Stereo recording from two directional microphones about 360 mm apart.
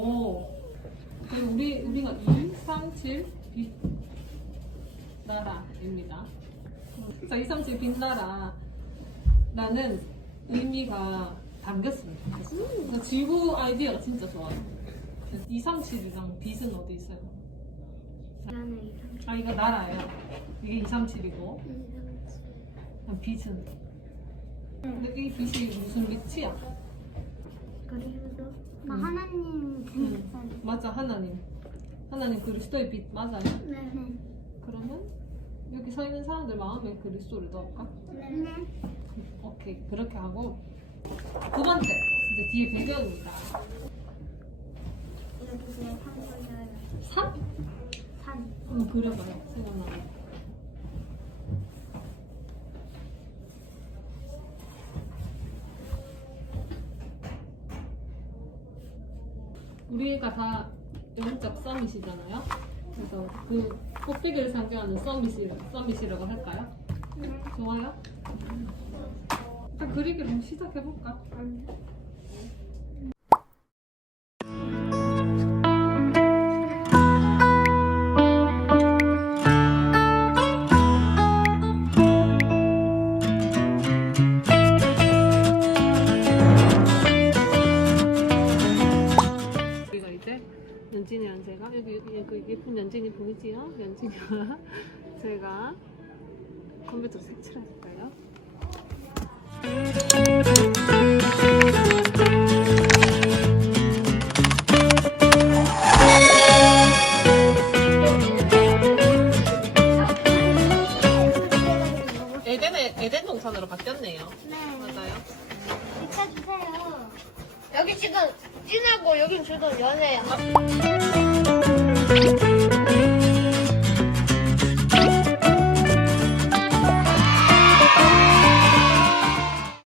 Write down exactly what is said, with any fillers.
오. 그리고 우리 우리가 이, 삼, 칠 빛나라입니다. 자, 이, 삼, 칠 빛나라라는 의미가 담겼으면 좋겠어요. 지구 아이디어가 진짜 좋아요. 이, 삼, 칠이랑 빛은 어디 있어요? 나는 이, 삼, 칠. 아, 이거 나라예요. 이게 이, 삼, 칠이고. 빛은? 근데 이 빛이 무슨 빛이야? 그리스도? 음. 하나님 빛. 음. 맞아, 하나님. 하나님 그리스도의 빛 맞아요? 네. 그러면 여기 서 있는 사람들 마음에 그리스도를 넣을까? 네. 오케이, 그렇게 하고 두 번째, 이제 뒤에 배경입니다. 여기서 산 그려요. 산? 산. 한번 그려봐요, 생각나요. 우리가 다 영적 서밋이잖아요. 그래서 그 꼭대기를 상징하는 서밋이, 서밋이라고 할까요? 네. 좋아요? 일단 그리기를 한번 시작해볼까? 음. 연진이 연세가 여기, 여기 예쁜 연진이 보이지요? 연진이가 제가 컴퓨터 색칠해줄까요? 에덴의 에덴 동산으로 바뀌었네요. 네. 맞아요. 비춰주세요. 여기 지금 진하고 여긴 지금 연해요.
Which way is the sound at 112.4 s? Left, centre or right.
Centre.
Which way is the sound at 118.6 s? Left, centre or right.
Left.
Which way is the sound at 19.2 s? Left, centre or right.
Centre.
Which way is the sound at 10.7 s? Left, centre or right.
Centre.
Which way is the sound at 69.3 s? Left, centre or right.
Centre.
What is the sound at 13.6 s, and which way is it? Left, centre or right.
A woman's voice, centre.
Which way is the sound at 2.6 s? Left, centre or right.
Centre.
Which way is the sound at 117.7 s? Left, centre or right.
Left.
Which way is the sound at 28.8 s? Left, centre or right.
Centre.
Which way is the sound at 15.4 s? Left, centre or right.
Centre.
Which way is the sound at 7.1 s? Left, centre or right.
Centre.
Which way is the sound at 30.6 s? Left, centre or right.
Centre.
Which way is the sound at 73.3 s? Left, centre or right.
Centre.